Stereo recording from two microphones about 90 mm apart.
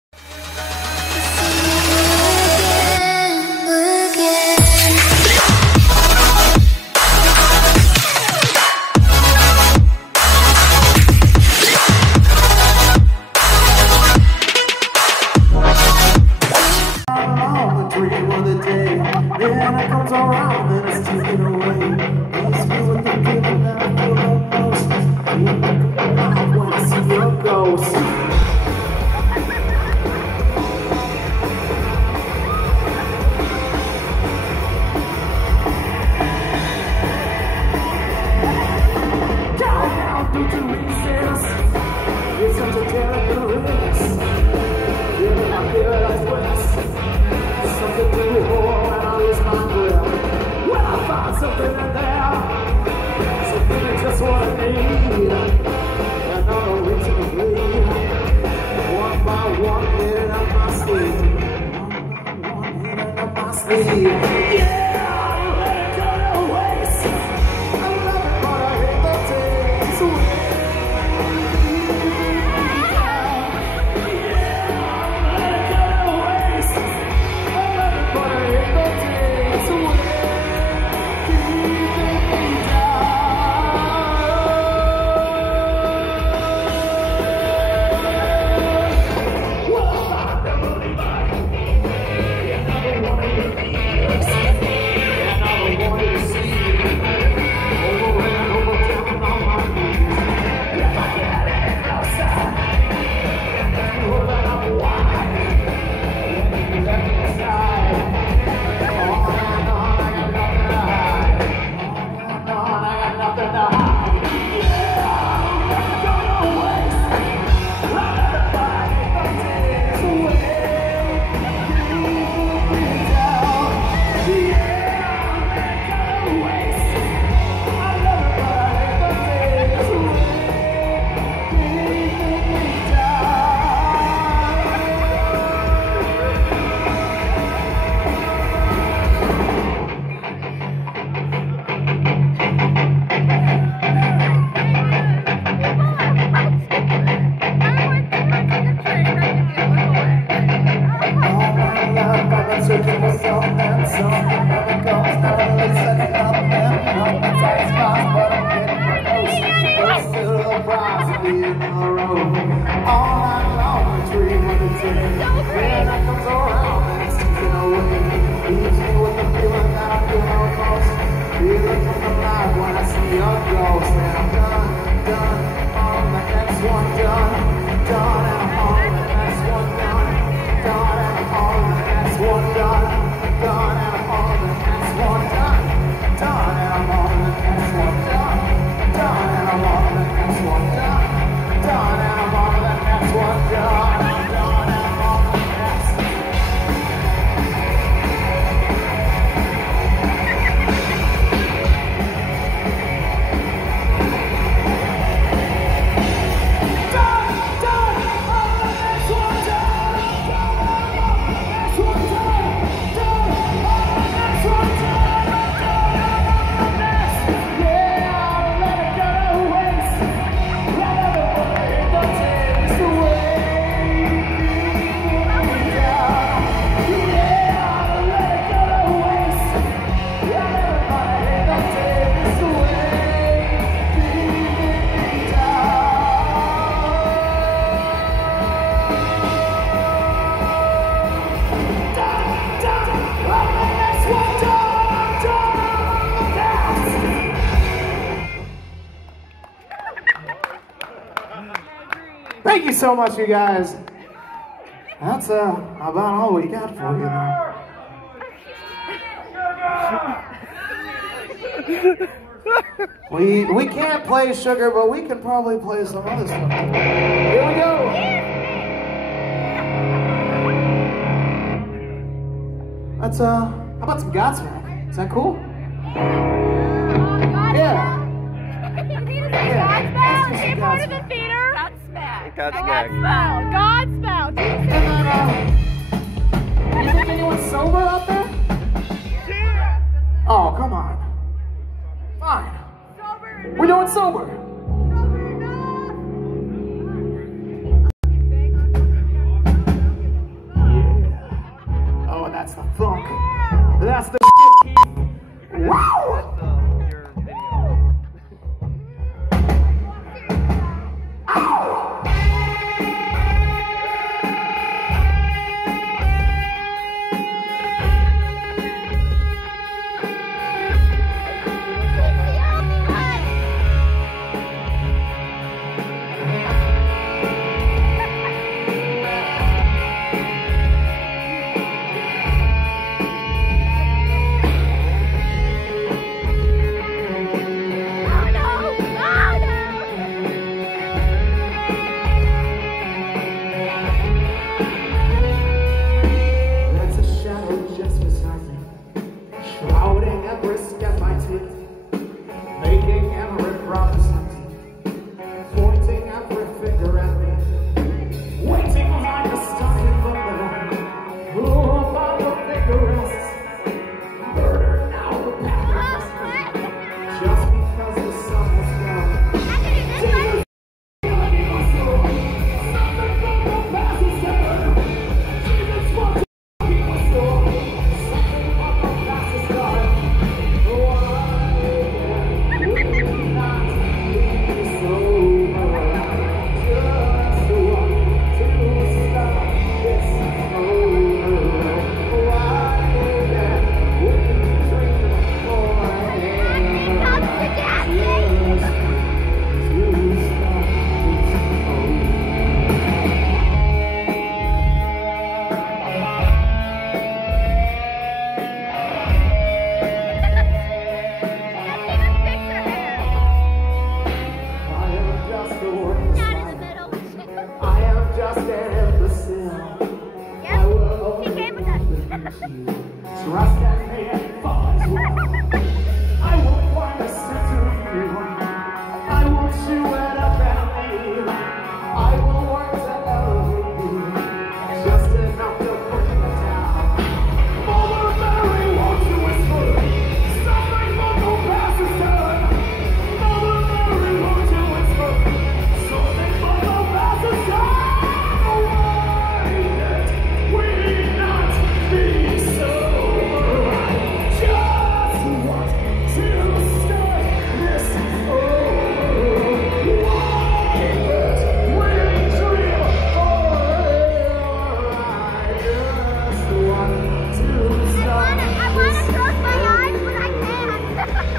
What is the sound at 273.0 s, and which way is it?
A woman's voice, 40° right (ahead or behind).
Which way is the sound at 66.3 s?
25° right (ahead or behind).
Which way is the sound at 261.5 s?
20° left (ahead or behind).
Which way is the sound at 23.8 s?
35° right (ahead or behind).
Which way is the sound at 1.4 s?
Centre (ahead or behind).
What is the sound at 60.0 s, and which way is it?
Music, 35° right (ahead or behind).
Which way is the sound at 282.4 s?
25° right (ahead or behind).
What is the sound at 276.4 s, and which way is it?
Music, 10° right (ahead or behind).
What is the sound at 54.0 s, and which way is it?
Music, 25° right (ahead or behind).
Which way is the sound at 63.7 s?
25° right (ahead or behind).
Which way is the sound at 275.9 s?
10° right (ahead or behind).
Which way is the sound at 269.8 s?
25° right (ahead or behind).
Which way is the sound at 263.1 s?
40° right (ahead or behind).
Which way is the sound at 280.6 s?
20° right (ahead or behind).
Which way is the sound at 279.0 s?
30° right (ahead or behind).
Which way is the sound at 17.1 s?
35° right (ahead or behind).